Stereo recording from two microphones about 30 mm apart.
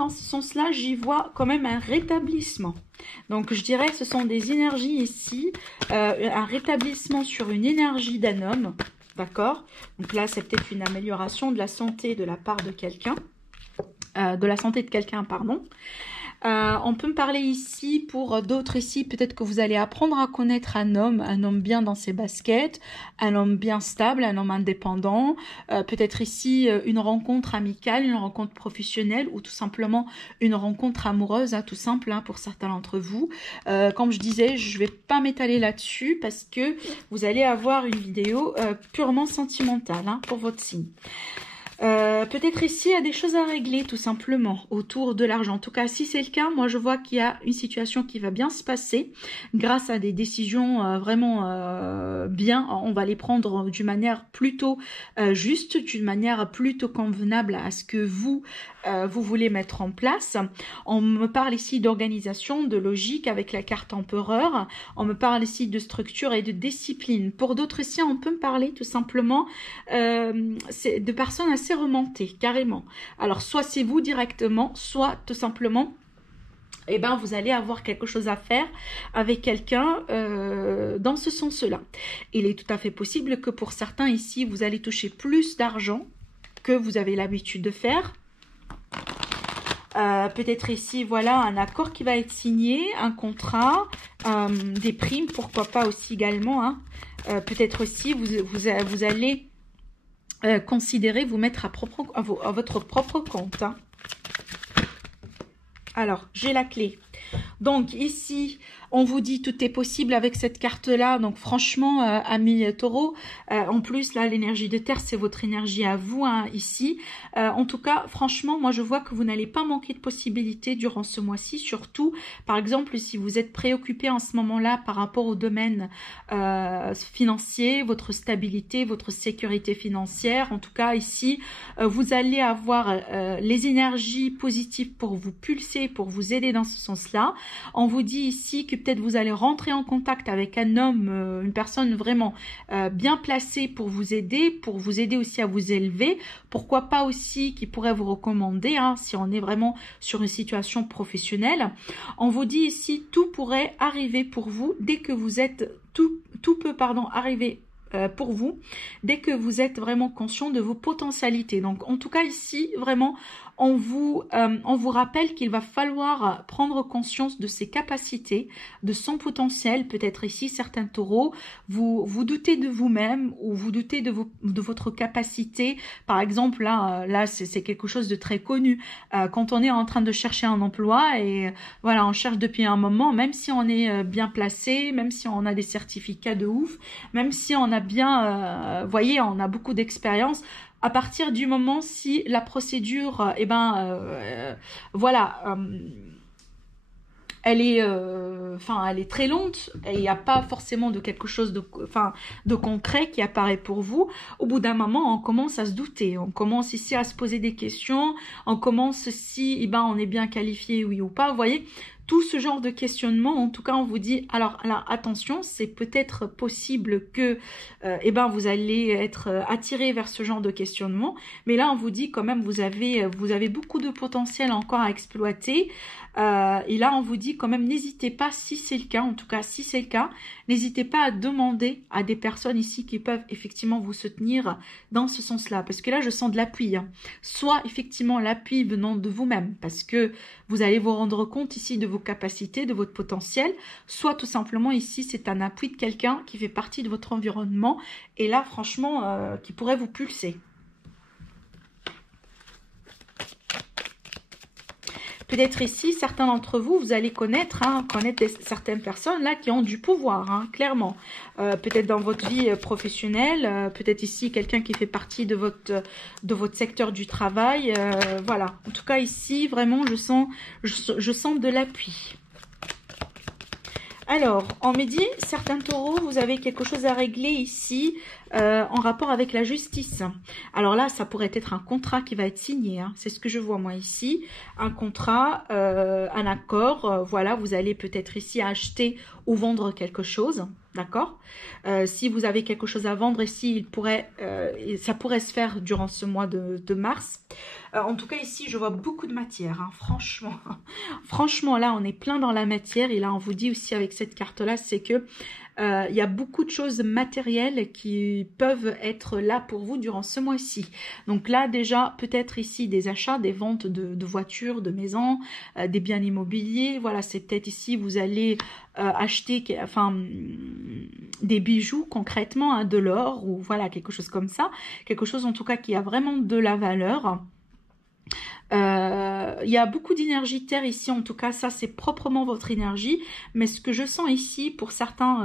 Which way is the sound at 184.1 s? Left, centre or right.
Left.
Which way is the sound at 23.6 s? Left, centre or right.
Centre.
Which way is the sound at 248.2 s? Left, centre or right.
Left.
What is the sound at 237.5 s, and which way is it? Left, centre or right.
Speech, left.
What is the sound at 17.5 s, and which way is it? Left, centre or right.
Speech, left.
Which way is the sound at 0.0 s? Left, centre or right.
Left.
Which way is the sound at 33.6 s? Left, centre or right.
Centre.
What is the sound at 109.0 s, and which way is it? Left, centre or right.
A woman's voice, centre.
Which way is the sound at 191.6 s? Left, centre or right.
Left.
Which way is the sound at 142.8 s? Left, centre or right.
Left.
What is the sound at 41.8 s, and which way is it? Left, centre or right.
Speech, left.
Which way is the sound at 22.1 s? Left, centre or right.
Left.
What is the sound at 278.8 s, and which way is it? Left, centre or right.
Speech, left.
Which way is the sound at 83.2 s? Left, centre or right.
Left.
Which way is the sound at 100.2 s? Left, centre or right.
Left.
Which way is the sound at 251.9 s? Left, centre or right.
Left.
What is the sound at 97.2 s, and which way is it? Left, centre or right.
Speech, left.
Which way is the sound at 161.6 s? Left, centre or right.
Left.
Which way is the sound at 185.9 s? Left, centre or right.
Left.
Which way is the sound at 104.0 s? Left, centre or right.
Left.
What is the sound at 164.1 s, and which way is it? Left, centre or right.
Speech, left.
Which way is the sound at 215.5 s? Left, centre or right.
Left.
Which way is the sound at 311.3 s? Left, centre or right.
Left.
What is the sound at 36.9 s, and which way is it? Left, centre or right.
Speech, left.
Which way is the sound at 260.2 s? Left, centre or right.
Left.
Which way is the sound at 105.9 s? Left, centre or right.
Left.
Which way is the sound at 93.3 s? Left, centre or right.
Left.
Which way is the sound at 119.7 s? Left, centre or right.
Left.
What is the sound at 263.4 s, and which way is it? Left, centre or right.
Speech, left.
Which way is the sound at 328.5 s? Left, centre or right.
Left.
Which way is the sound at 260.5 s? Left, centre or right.
Left.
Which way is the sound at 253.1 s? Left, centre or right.
Left.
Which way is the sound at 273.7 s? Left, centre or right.
Left.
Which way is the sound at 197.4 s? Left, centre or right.
Left.